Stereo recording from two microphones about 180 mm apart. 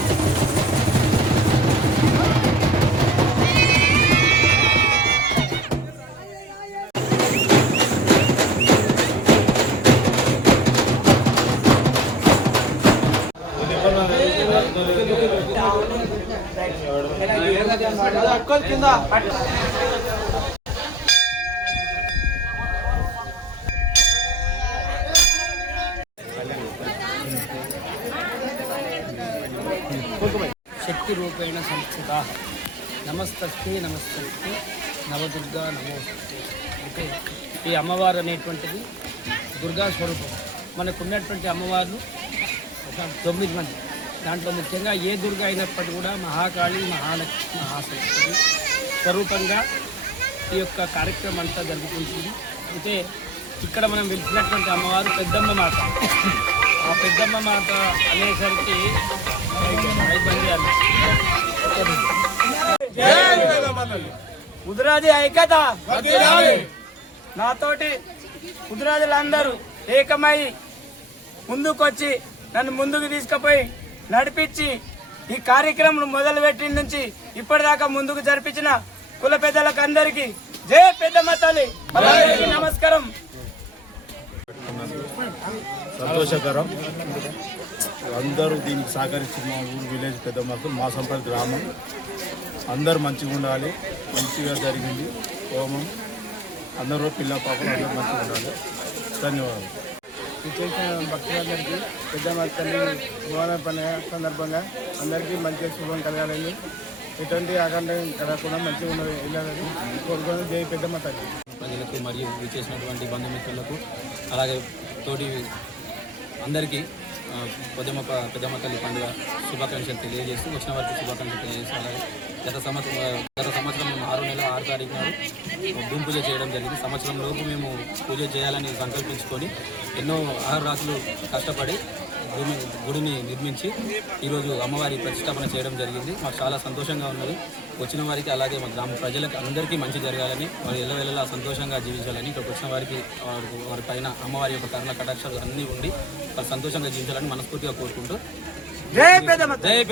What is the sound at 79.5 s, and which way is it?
A man's voice, 20° left (ahead or behind).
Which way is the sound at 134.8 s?
30° left (ahead or behind).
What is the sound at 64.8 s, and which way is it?
A man's voice, 15° left (ahead or behind).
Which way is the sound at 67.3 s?
15° left (ahead or behind).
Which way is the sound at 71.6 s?
15° left (ahead or behind).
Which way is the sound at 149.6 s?
25° left (ahead or behind).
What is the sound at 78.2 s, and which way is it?
Speech, 5° right (ahead or behind).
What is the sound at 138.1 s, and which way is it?
Speech, 30° left (ahead or behind).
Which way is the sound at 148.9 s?
10° left (ahead or behind).